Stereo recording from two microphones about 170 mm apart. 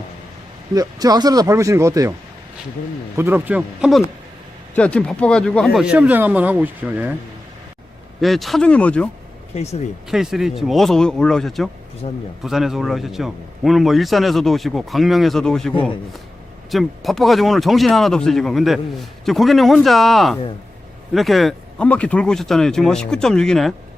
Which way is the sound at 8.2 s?
Centre (ahead or behind).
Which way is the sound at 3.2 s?
10° right (ahead or behind).